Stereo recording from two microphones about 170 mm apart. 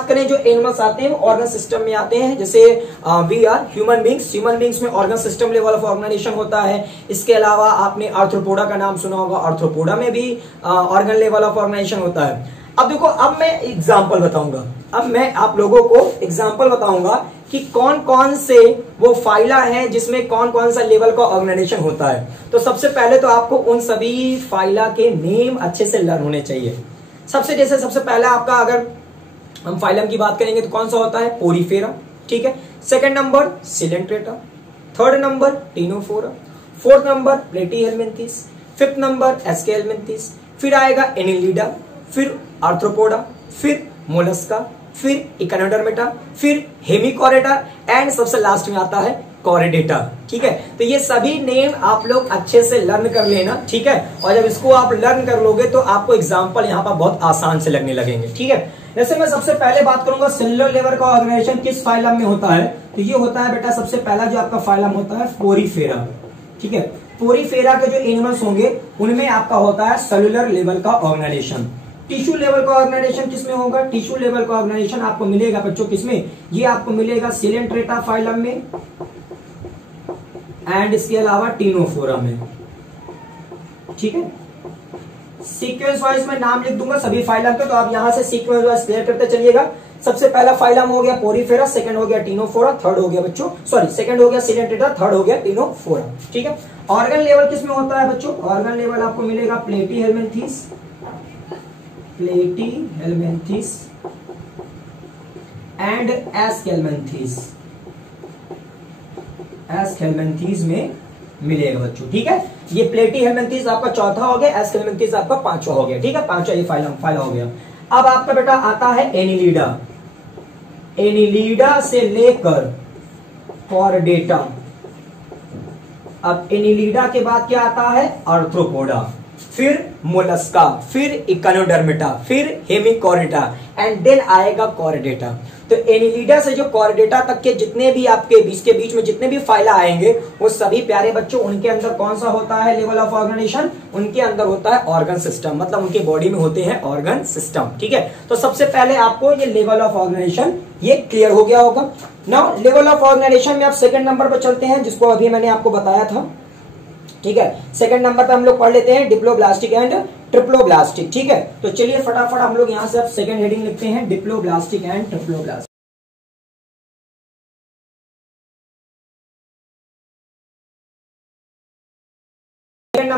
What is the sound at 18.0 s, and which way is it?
Speech, centre (ahead or behind).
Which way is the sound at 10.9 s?
Centre (ahead or behind).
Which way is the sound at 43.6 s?
Centre (ahead or behind).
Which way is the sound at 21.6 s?
10° right (ahead or behind).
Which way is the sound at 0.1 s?
5° left (ahead or behind).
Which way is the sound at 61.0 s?
20° right (ahead or behind).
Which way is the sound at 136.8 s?
Centre (ahead or behind).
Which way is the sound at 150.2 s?
15° right (ahead or behind).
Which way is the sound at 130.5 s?
Centre (ahead or behind).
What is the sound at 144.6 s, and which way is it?
Speech, 5° right (ahead or behind).